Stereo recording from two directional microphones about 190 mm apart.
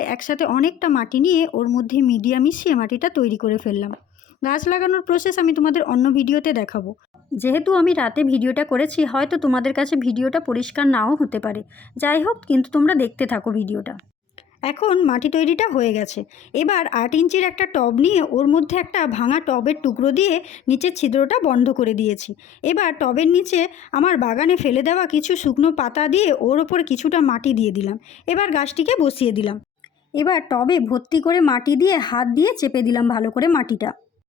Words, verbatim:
একসাথে অনেকটা মাটি নিয়ে ওর মধ্যে মিডিয়া মিশিয়ে মাটিটা তৈরি করে ফেললাম। গাছ লাগানোর প্রসেস আমি তোমাদের অন্য ভিডিওতে দেখাবো। যেহেতু আমি রাতে ভিডিওটা করেছি, হয়তো তোমাদের কাছে ভিডিওটা পরিষ্কার নাও হতে পারে। যাই হোক, কিন্তু তোমরা দেখতে থাকো ভিডিওটা। এখন মাটি তৈরিটা হয়ে গেছে। এবার আট ইঞ্চির একটা টব নিয়ে ওর মধ্যে একটা ভাঙা টবের টুকরো দিয়ে নিচের ছিদ্রটা বন্ধ করে দিয়েছি। এবার টবের নিচে আমার বাগানে ফেলে দেওয়া কিছু শুকনো পাতা দিয়ে ওর ওপর কিছুটা মাটি দিয়ে দিলাম। এবার গাছটিকে বসিয়ে দিলাম। এবার টবে ভর্তি করে মাটি দিয়ে হাত দিয়ে চেপে দিলাম ভালো করে মাটিটা।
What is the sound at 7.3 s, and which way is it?
Speech, 10° left (ahead or behind).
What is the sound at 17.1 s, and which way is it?
Speech, 35° left (ahead or behind).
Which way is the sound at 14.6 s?
30° left (ahead or behind).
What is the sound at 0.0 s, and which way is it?
Speech, 45° left (ahead or behind).